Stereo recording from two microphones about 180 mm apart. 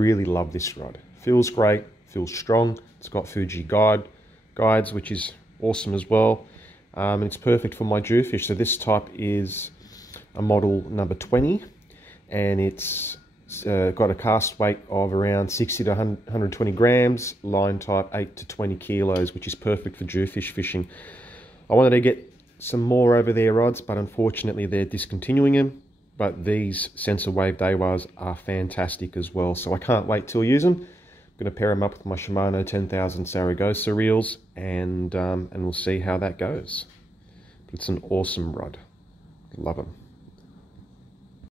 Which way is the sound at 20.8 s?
10° left (ahead or behind).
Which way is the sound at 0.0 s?
15° left (ahead or behind).